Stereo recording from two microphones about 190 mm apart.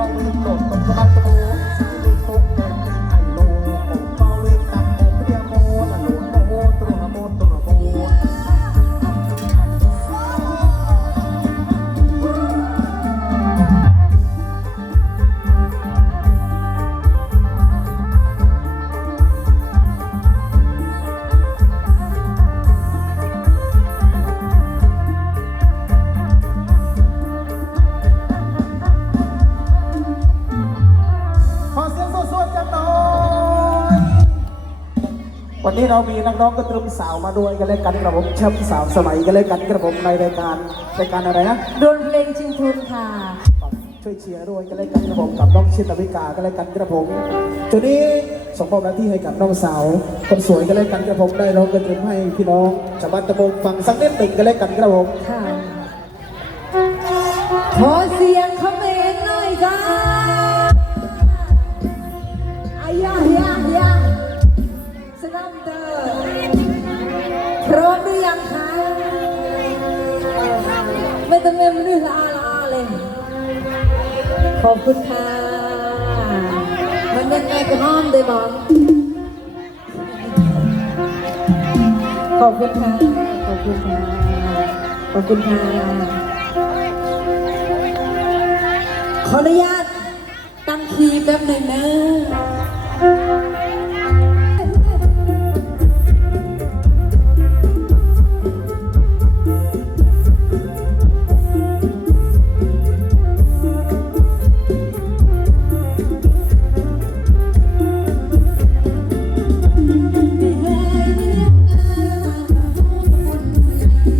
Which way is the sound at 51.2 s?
10° right (ahead or behind).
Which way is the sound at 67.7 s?
20° right (ahead or behind).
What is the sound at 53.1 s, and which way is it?
Music, 10° right (ahead or behind).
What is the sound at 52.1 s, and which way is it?
A man's voice, 20° right (ahead or behind).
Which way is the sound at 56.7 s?
15° right (ahead or behind).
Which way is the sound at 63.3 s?
20° right (ahead or behind).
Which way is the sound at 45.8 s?
15° right (ahead or behind).